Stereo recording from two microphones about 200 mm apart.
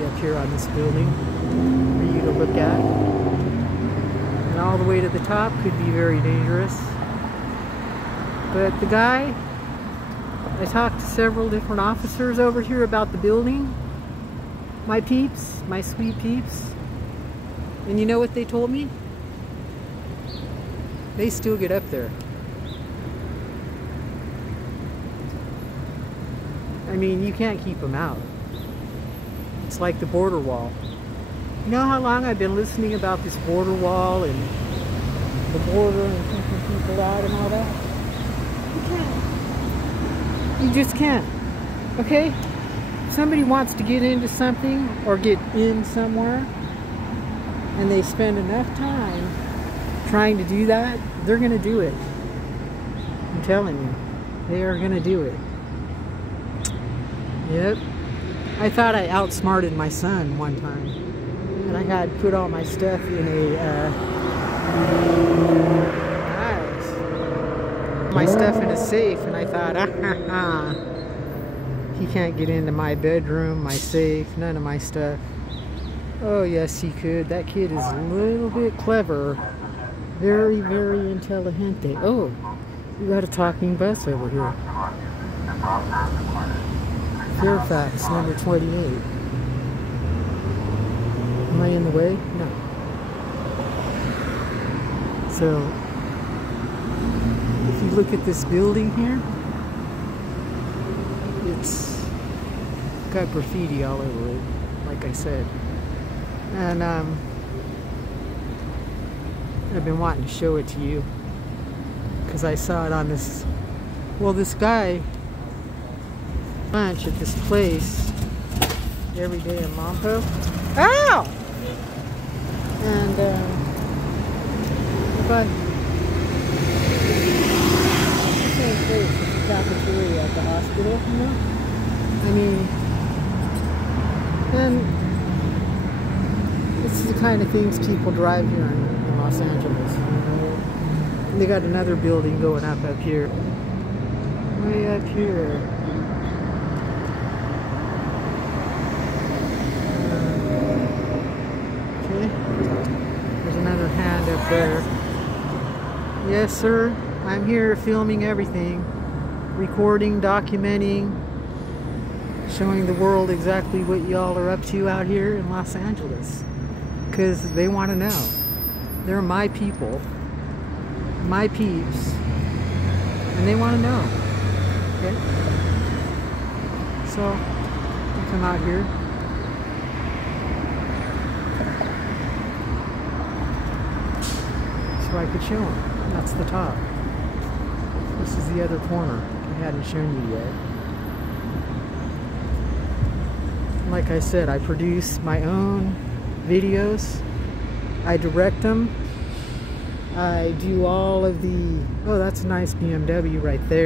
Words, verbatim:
Up here on this building for you to look at. And all the way to the top could be very dangerous. But the guy, I talked to several different officers over here about the building. My peeps, my sweet peeps. And you know what they told me? They still get up there. I mean, you can't keep them out. It's like the border wall. You know how long I've been listening about this border wall and the border and keeping people out and all that? You can't. You just can't. Okay? If somebody wants to get into something or get in somewhere and they spend enough time trying to do that, they're going to do it. I'm telling you. They are going to do it. Yep. I thought I outsmarted my son one time. And I had put all my stuff in a, uh, guys, my stuff in a safe, and I thought, ah, ha, ha. He can't get into my bedroom, my safe, none of my stuff. Oh, yes, he could. That kid is a little bit clever. Very, very intelligente. Oh, we got a talking bus over here. Fairfax, number twenty-eight. Am I in the way? No. So, if you look at this building here, it's got graffiti all over it, like I said. And um, I've been wanting to show it to you because I saw it on this, well, this guy lunch at this place every day in Mompo. Ow! And uh, but the same place, it's a cafeteria at the hospital, you know? I mean, and this is the kind of things people drive here in, in Los Angeles. You know? And they got another building going up up here. Way up here. Up there. Yes, sir. I'm here filming everything, recording, documenting, showing the world exactly what y'all are up to out here in Los Angeles, because they want to know. They're my people, my peeps, and they want to know. Okay? So I come out here. So I could show them. That's the top. This is the other corner. I hadn't shown you yet. Like I said, I produce my own videos. I direct them. I do all of the... Oh, that's a nice B M W right there.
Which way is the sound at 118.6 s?
10° left (ahead or behind).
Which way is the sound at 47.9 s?
20° right (ahead or behind).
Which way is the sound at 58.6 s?
Centre (ahead or behind).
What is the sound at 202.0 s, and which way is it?
Speech, 15° left (ahead or behind).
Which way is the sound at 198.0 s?
10° left (ahead or behind).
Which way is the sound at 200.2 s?
20° left (ahead or behind).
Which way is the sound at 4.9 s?
5° left (ahead or behind).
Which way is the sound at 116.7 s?
5° left (ahead or behind).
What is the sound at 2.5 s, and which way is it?
Speech, 10° left (ahead or behind).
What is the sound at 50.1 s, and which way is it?
Speech, 10° right (ahead or behind).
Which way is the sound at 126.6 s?
50° left (ahead or behind).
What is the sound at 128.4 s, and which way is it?
Vehicle, 55° right (ahead or behind).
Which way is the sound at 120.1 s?
10° left (ahead or behind).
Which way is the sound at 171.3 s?
Centre (ahead or behind).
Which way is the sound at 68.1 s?
Centre (ahead or behind).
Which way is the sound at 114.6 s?
Centre (ahead or behind).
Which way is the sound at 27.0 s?
10° left (ahead or behind).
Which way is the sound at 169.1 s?
Centre (ahead or behind).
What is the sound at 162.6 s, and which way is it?
Speech, 5° right (ahead or behind).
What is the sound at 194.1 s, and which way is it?
Speech, centre (ahead or behind).